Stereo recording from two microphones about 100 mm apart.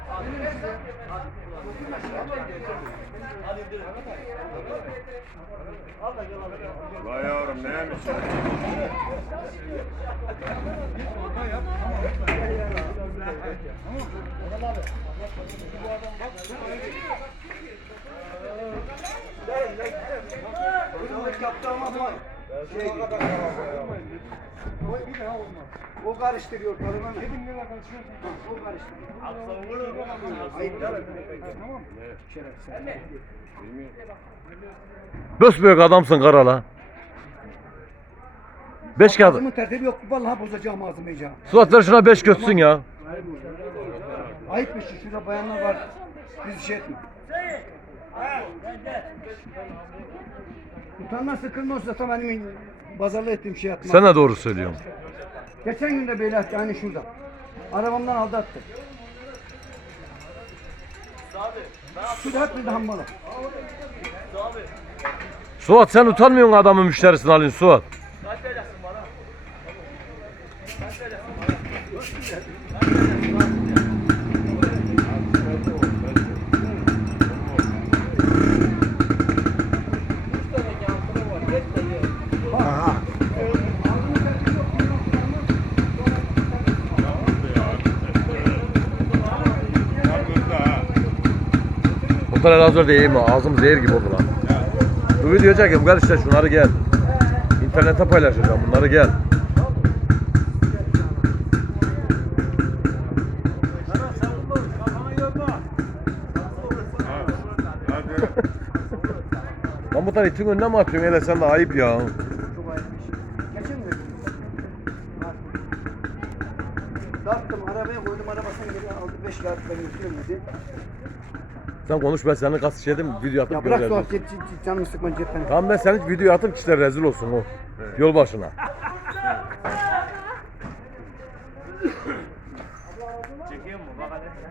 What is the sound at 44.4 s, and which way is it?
A man's voice, 40° left (ahead or behind).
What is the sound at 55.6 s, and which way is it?
Speech, 25° left (ahead or behind).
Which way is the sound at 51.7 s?
40° left (ahead or behind).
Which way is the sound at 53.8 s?
10° right (ahead or behind).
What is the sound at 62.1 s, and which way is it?
A man's voice, 5° right (ahead or behind).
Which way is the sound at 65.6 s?
Centre (ahead or behind).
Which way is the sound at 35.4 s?
15° left (ahead or behind).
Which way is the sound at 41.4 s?
Centre (ahead or behind).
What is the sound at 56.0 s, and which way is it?
Speech, 35° left (ahead or behind).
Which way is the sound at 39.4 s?
40° left (ahead or behind).